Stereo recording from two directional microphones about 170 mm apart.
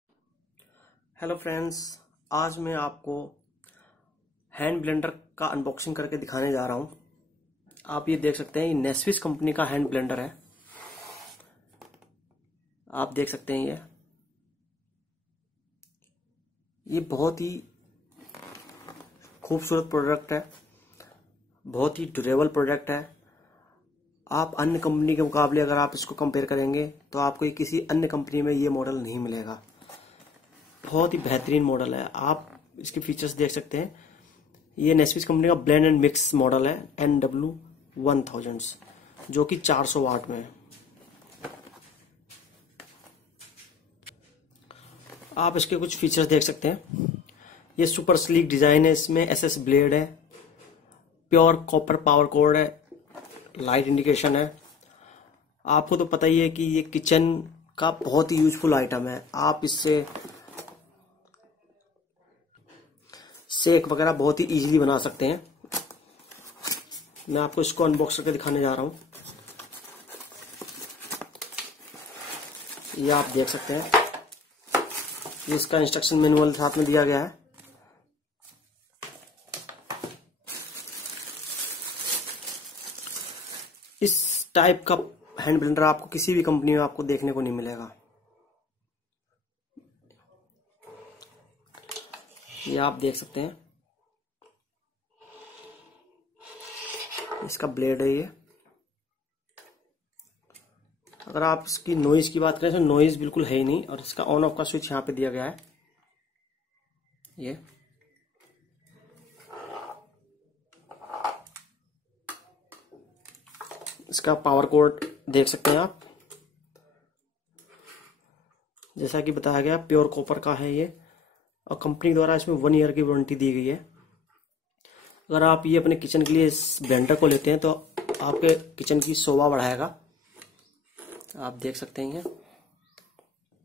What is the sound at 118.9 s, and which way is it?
Speech, 45° left (ahead or behind).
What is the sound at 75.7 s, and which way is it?
Speech, 30° left (ahead or behind).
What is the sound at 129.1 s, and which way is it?
Speech, 25° left (ahead or behind).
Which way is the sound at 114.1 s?
25° left (ahead or behind).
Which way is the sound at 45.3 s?
40° left (ahead or behind).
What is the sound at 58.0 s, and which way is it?
Speech, 20° left (ahead or behind).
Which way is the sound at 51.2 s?
50° left (ahead or behind).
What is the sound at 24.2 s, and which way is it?
A man's voice, 15° left (ahead or behind).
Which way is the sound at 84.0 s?
45° left (ahead or behind).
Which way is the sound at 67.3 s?
40° left (ahead or behind).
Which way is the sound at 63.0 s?
25° left (ahead or behind).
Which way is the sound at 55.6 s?
45° left (ahead or behind).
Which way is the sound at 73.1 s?
30° left (ahead or behind).